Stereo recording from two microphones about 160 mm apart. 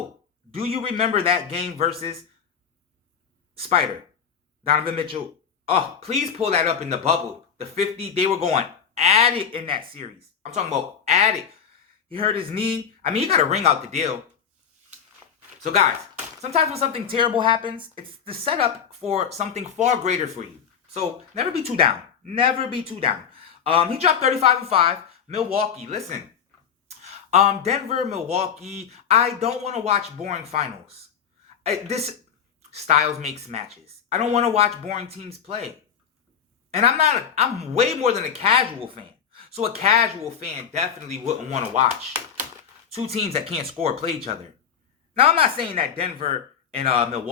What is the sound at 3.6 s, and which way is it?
Speech, 35° right (ahead or behind).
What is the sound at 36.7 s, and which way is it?
Speech, 40° right (ahead or behind).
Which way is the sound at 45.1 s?
35° right (ahead or behind).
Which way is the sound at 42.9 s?
40° right (ahead or behind).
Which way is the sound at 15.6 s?
40° right (ahead or behind).